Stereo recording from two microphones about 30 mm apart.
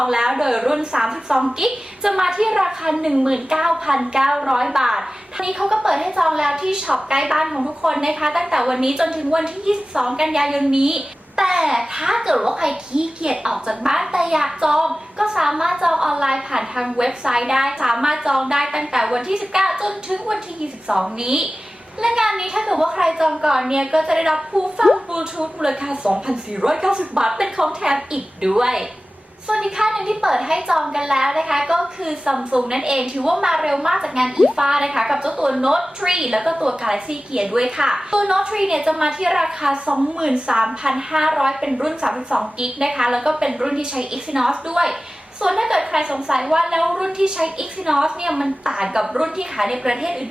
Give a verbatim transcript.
แล้วโดยรุ่นสามสิบสองกิกจะมาที่ราคา หนึ่งหมื่นเก้าพันเก้าร้อย บาททั้งนี้เขาก็เปิดให้จองแล้วที่ช็อปใกล้บ้านของทุกคนนะคะตั้งแต่วันนี้จนถึงวันที่ยี่สิบสองกันยายนนี้แต่ถ้าเกิดว่าใครขี้เกียจออกจากบ้านแต่อยากจองก็สามารถจองออนไลน์ผ่านทางเว็บไซต์ได้สามารถจองได้ตั้งแต่วันที่สิบเก้าจนถึงวันที่ยี่สิบสองนี้และงานนี้ถ้าเกิดว่าใครจองก่อนเนี่ยก็จะได้รับหูฟังบลูทูธมูลค่า สองพันสี่ร้อยเก้าสิบ บาทเป็นของแถมอีกด้วยส่วนอีกค่ายหนึ่งที่เปิดให้จองกันแล้วนะคะก็คือ Samsung นั่นเองถือว่ามาเร็วมากจากงาน อี เอฟ เอ นะคะกับเจ้าตัว Note ทรี แล้วก็ตัว Galaxy Gear ด้วยค่ะตัว Note ทรี เนี่ยจะมาที่ราคา สองหมื่นสามพันห้าร้อย เป็นรุ่นสามสิบสองกิกนะคะแล้วก็เป็นรุ่นที่ใช้ Exynos ด้วยส่วนถ้าเกิดใครสงสัยว่าแล้วรุ่นที่ใช้ Exynos เนี่ยมันต่างกับรุ่นที่ขายในประเทศอื่น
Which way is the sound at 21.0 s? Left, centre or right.
Right.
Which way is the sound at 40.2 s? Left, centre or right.
Right.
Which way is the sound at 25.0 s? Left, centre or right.
Right.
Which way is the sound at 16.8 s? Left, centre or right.
Centre.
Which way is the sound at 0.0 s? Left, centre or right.
Right.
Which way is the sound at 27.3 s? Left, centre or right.
Centre.